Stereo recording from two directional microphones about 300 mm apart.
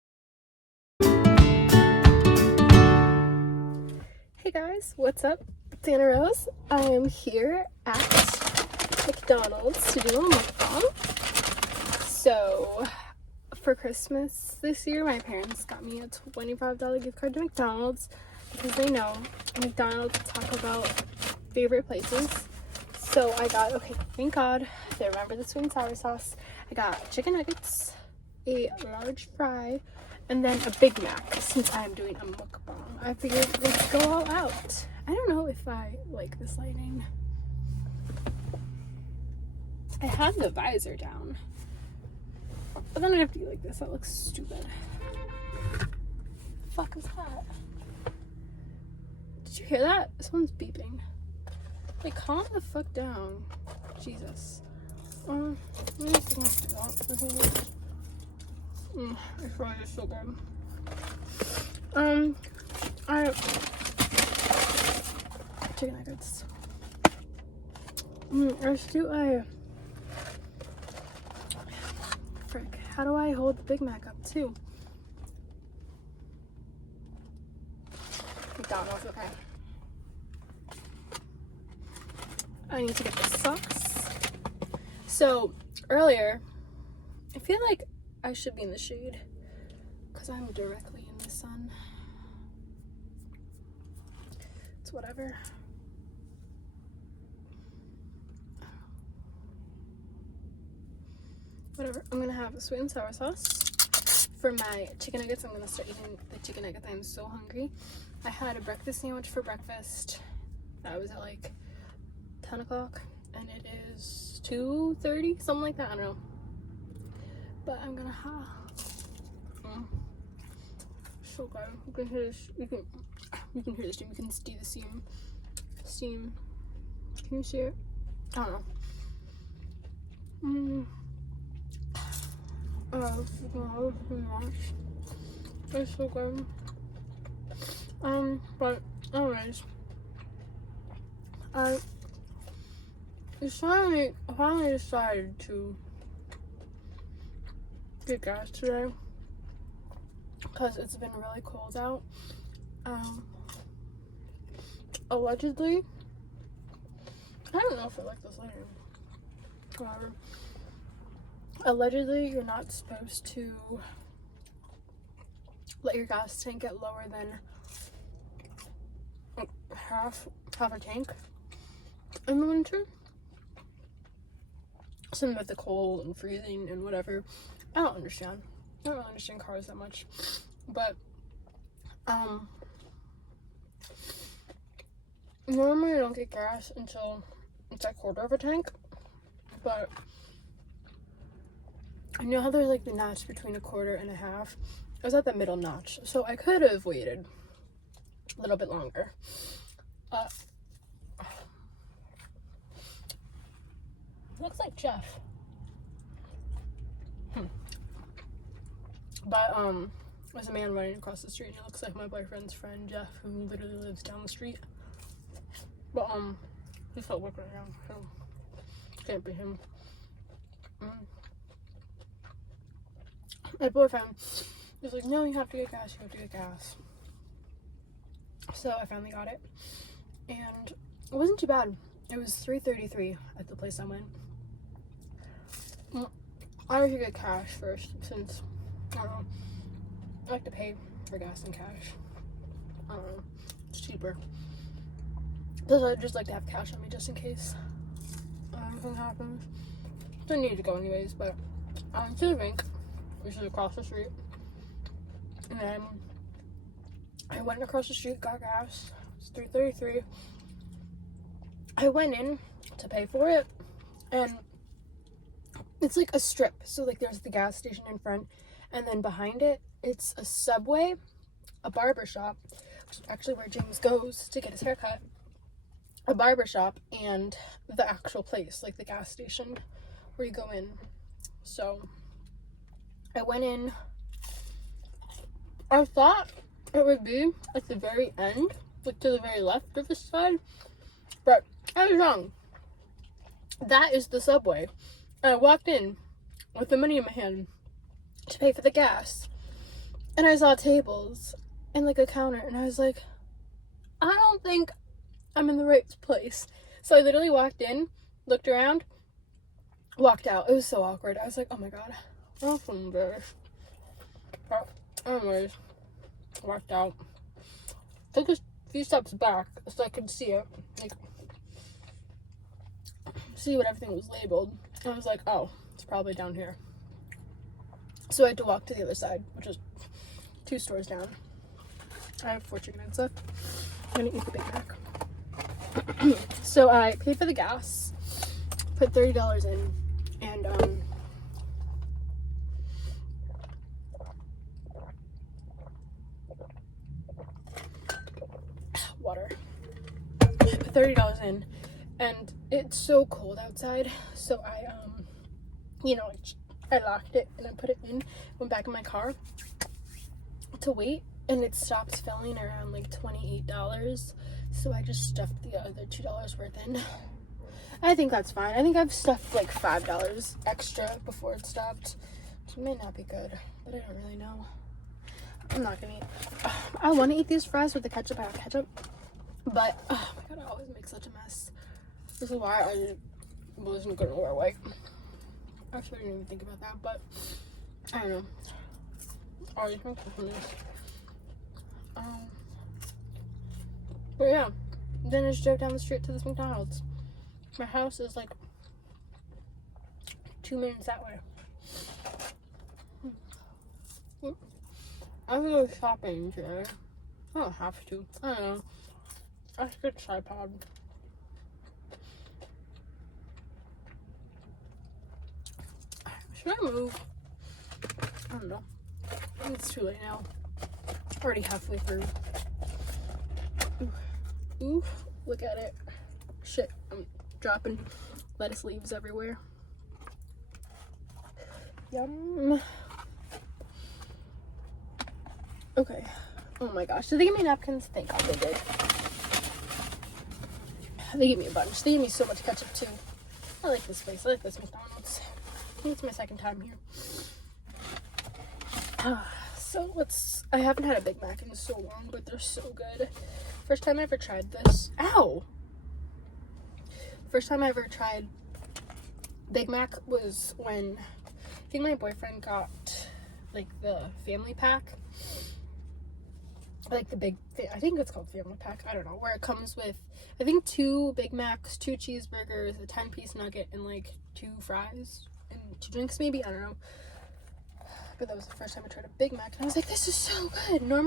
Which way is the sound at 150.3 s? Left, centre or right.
Centre.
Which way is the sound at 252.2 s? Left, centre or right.
Centre.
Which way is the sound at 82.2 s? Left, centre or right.
Centre.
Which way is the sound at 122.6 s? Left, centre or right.
Centre.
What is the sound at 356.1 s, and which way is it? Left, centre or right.
A woman's voice, centre.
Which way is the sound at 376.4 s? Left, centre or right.
Centre.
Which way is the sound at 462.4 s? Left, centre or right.
Centre.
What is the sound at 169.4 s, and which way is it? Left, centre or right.
A woman's voice, centre.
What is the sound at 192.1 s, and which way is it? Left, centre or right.
A woman's voice, centre.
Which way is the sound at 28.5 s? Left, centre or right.
Centre.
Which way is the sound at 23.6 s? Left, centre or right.
Centre.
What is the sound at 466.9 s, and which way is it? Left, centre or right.
Speech, centre.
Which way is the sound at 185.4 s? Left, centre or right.
Centre.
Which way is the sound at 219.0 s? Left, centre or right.
Centre.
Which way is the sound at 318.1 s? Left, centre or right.
Centre.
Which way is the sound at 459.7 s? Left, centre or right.
Centre.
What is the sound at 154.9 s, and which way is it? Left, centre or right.
Speech, centre.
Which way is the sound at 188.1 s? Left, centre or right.
Centre.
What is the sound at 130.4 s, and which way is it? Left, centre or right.
Speech, centre.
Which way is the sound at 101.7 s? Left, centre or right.
Centre.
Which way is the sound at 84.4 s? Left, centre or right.
Centre.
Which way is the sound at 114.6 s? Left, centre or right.
Centre.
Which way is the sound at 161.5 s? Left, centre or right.
Centre.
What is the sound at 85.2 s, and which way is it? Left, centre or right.
A woman's voice, centre.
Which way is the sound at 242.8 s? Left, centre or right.
Centre.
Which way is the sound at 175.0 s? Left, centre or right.
Centre.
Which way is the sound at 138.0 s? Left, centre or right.
Centre.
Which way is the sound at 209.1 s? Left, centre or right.
Centre.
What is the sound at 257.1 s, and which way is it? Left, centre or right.
A woman's voice, centre.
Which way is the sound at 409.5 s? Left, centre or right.
Centre.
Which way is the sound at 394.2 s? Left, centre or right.
Centre.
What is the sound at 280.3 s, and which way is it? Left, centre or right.
A woman's voice, centre.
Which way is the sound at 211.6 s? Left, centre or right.
Centre.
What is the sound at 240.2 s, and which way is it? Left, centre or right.
A woman's voice, centre.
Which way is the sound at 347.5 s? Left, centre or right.
Centre.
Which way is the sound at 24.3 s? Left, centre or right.
Centre.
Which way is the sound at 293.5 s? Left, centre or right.
Centre.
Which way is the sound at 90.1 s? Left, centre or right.
Centre.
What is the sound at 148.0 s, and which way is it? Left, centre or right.
Speech, centre.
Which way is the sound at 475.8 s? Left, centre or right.
Centre.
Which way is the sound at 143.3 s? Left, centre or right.
Centre.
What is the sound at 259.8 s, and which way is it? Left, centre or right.
A woman's voice, centre.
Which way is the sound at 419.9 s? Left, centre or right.
Centre.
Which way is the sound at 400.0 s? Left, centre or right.
Centre.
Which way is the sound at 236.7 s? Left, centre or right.
Centre.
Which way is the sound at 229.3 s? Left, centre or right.
Centre.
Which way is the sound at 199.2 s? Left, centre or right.
Centre.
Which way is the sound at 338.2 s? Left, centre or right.
Centre.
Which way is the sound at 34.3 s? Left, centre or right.
Centre.